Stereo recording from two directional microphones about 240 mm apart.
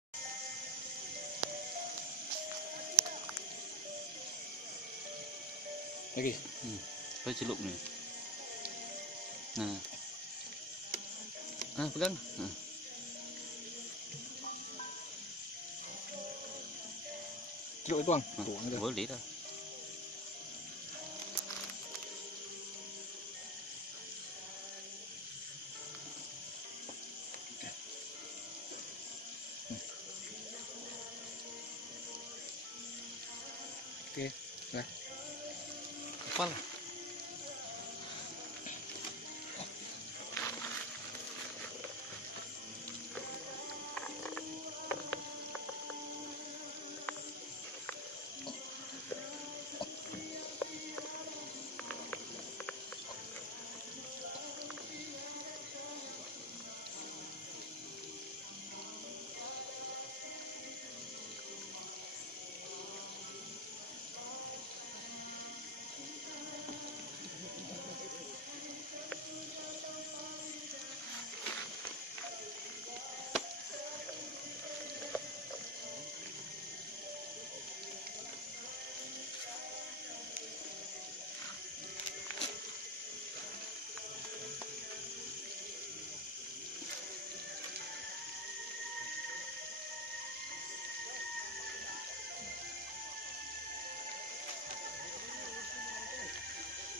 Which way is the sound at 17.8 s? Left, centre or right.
Left.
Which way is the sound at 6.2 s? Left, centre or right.
Left.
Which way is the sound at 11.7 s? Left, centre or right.
Centre.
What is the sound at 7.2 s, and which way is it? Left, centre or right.
Speech, centre.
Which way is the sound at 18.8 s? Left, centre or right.
Centre.